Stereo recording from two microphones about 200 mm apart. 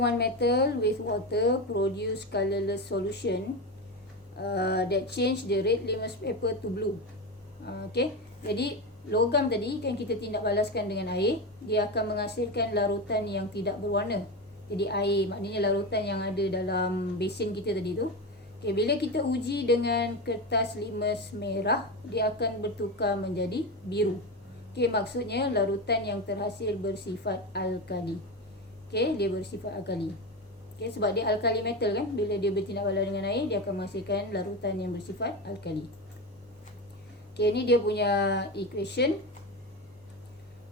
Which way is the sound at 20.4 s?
55° left (ahead or behind).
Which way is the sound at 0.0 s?
55° left (ahead or behind).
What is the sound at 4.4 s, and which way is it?
A woman's voice, 55° left (ahead or behind).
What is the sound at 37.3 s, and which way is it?
A woman's voice, 55° left (ahead or behind).